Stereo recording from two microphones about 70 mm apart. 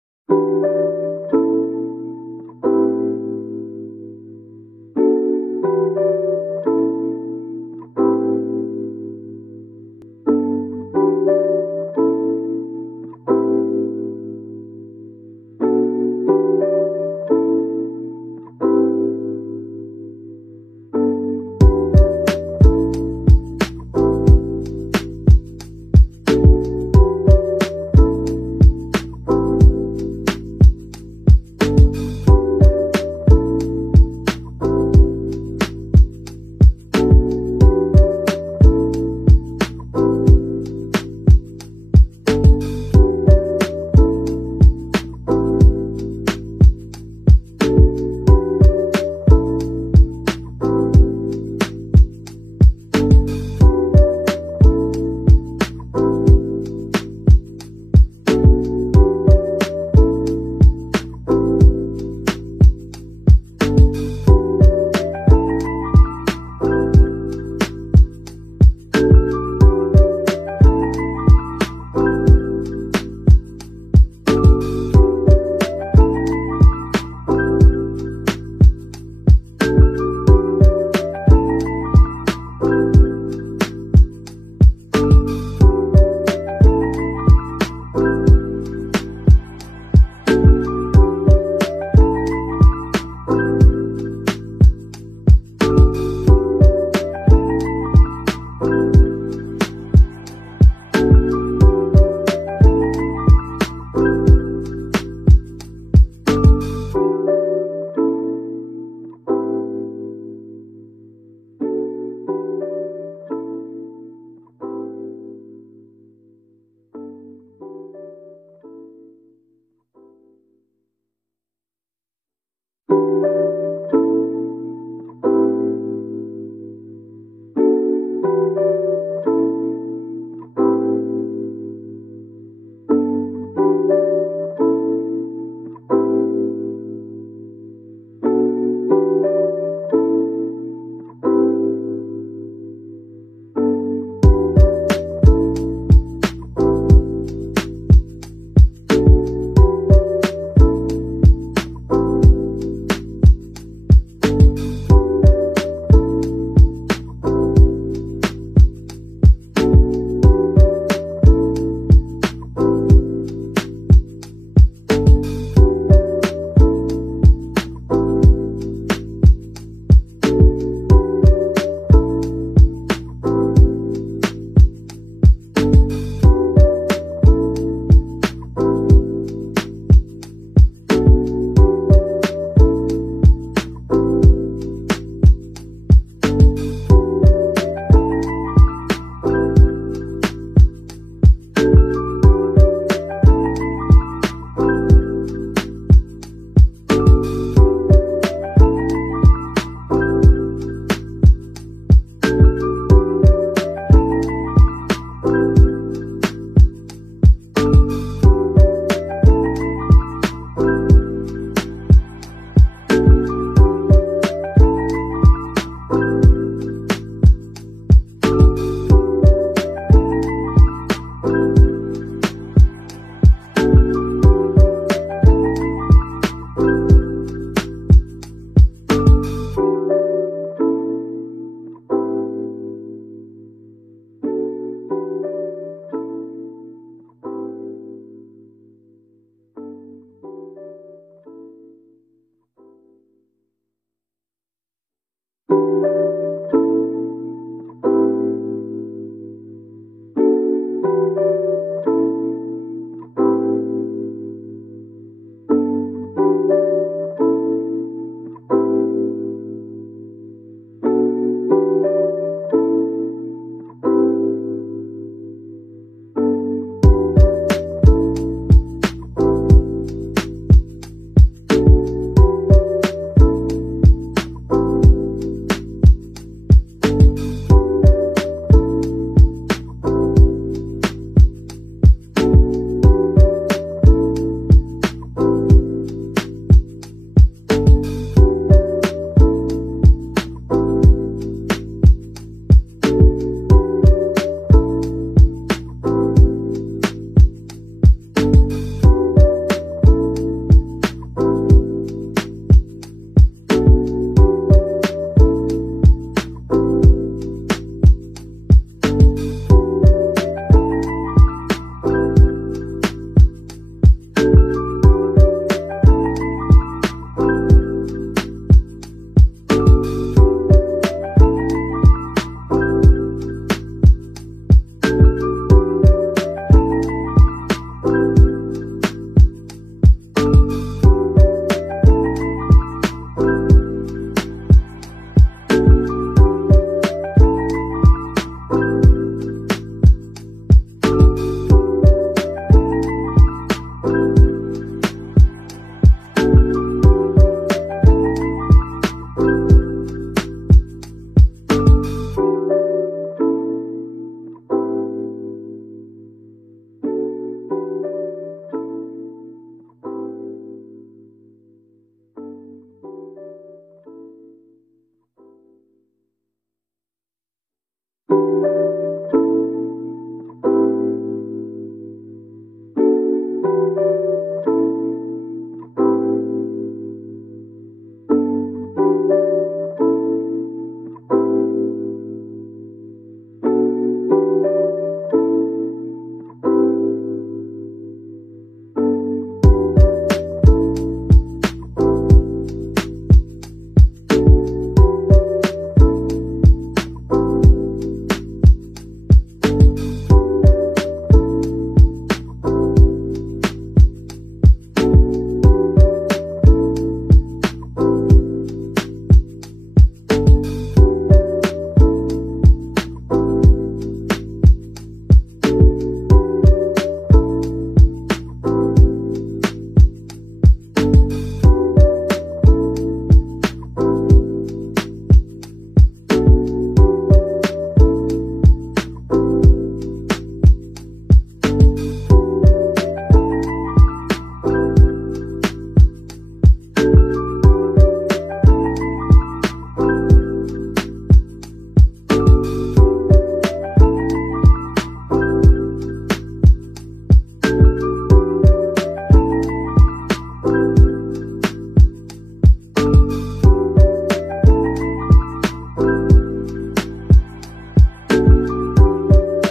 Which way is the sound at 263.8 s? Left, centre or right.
Centre.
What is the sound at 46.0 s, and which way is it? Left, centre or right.
Music, centre.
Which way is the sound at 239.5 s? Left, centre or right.
Centre.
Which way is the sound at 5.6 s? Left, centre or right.
Centre.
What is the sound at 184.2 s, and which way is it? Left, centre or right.
Music, centre.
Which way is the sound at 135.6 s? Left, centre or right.
Centre.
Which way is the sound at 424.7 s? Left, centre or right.
Centre.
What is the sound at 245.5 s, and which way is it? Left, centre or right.
Music, centre.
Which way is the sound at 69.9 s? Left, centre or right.
Centre.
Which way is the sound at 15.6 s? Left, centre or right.
Centre.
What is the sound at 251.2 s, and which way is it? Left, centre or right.
Music, centre.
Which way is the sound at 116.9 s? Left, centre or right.
Centre.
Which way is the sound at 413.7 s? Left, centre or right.
Centre.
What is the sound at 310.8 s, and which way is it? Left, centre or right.
Music, centre.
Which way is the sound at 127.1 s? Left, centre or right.
Centre.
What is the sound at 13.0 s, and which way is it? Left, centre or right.
Music, centre.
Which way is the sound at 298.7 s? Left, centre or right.
Centre.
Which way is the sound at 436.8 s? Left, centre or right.
Centre.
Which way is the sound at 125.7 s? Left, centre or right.
Left.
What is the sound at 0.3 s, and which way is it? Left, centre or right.
Music, centre.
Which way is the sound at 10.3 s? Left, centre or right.
Centre.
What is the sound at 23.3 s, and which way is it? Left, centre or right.
Music, centre.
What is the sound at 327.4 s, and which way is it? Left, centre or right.
Music, centre.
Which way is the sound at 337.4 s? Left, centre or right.
Centre.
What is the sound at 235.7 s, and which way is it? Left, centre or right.
Music, centre.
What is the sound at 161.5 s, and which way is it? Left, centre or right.
Music, centre.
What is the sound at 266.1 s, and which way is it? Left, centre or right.
Music, centre.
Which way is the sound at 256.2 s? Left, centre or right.
Centre.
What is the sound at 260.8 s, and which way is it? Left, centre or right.
Music, centre.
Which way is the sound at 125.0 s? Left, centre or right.
Centre.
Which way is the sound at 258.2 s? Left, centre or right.
Centre.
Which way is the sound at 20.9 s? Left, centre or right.
Centre.